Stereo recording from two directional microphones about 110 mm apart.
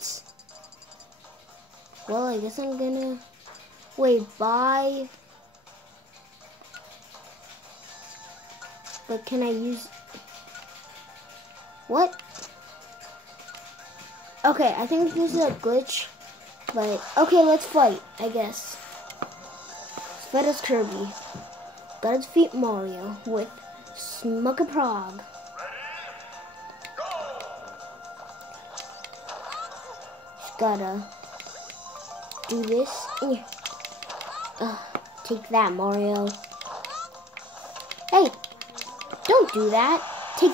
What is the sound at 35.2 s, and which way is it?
Speech, 40° right (ahead or behind).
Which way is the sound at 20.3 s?
40° right (ahead or behind).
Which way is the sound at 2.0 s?
35° right (ahead or behind).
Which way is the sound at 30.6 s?
40° right (ahead or behind).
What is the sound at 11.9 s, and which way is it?
Speech, 25° right (ahead or behind).